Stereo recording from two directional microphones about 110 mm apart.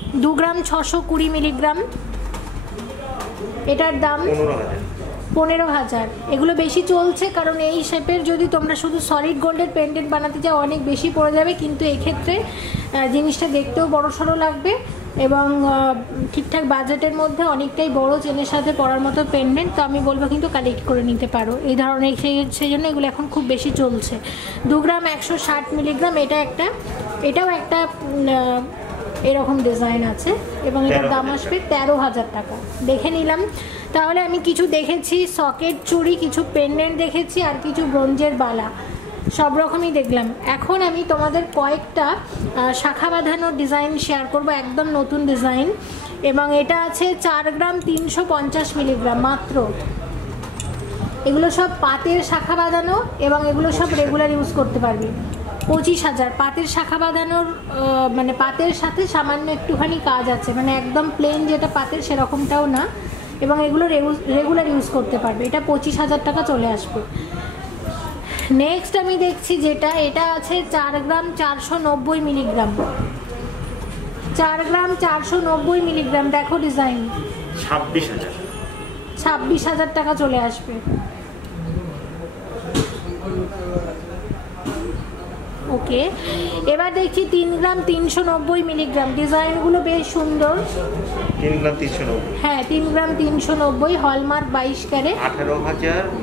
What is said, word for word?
দু গ্রাম ছশো কুড়ি মিলিগ্রাম, এটার দাম পনেরো হাজার। এগুলো বেশি চলছে কারণ এই শেপের যদি তোমরা শুধু সলিড গোল্ডের পেন্ডেন্ট বানাতে যাও অনেক বেশি পড়ে যাবে, কিন্তু এক্ষেত্রে জিনিসটা দেখতেও বড় সড়ো লাগবে এবং ঠিকঠাক বাজেটের মধ্যে অনেকটাই বড় চেনের সাথে পরার মতো পেন্ডেন্ট। তো আমি বলবো কিন্তু কালেক্ট করে নিতে পারো এই ধরনের, সেই সেই জন্য এগুলো এখন খুব বেশি চলছে। দু গ্রাম একশো ষাট মিলিগ্রাম, এটা একটা, এটাও একটা এরকম ডিজাইন আছে এবং এটার দাম আসবে তেরো হাজার টাকা। দেখে নিলাম। তাহলে আমি কিছু দেখেছি সকেট চুড়ি, কিছু পেন্ডেন্ট দেখেছি আর কিছু ব্রোঞ্জের বালা, সব রকমই দেখলাম। এখন আমি তোমাদের কয়েকটা শাখা বাঁধানোর ডিজাইন শেয়ার করব, একদম নতুন ডিজাইন। এবং এটা আছে চার গ্রাম তিনশো পঞ্চাশ মিলিগ্রাম মাত্র। এগুলো সব পাতের শাখা বাঁধানো এবং এগুলো সব রেগুলার ইউজ করতে পারবি। পঁচিশ হাজার পাতের শাখা বাঁধানোর, মানে পাতের সাথে সামান্য একটুখানি কাজ আছে, মানে একদম প্লেন যেটা পাতের সেরকমটাও না, এবং এগুলো রেগুলার ইউজ করতে পারবে। এটা পঁচিশ হাজার টাকা চলে আসবে। নেক্সট আমি দেখছি যেটা, এটা আছে চার গ্রাম চারশো নব্বই মিলিগ্রাম, চার গ্রাম চারশো নব্বই মিলিগ্রাম। দেখো ডিজাইন, ছাব্বিশ হাজার ছাব্বিশ হাজার টাকা চলে আসবে। ওকে, এবার দেখছি তিন গ্রাম তিনশো নব্বই মিলিগ্রাম। ডিজাইনগুলো বেশ সুন্দর। তিন গ্রাম তিনশো নব্বই, হ্যাঁ তিন গ্রাম তিনশো নব্বই, হলমার্ক বাইশ ক্যারেট, আঠারো হাজার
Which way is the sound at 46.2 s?
60° left (ahead or behind).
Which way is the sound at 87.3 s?
50° left (ahead or behind).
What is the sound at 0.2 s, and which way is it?
A woman's voice, 60° left (ahead or behind).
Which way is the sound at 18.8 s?
55° left (ahead or behind).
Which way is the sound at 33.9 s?
60° left (ahead or behind).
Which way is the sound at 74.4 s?
35° left (ahead or behind).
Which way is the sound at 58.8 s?
35° left (ahead or behind).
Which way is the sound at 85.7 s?
60° left (ahead or behind).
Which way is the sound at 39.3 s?
55° left (ahead or behind).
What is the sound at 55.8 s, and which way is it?
A woman's voice, 50° left (ahead or behind).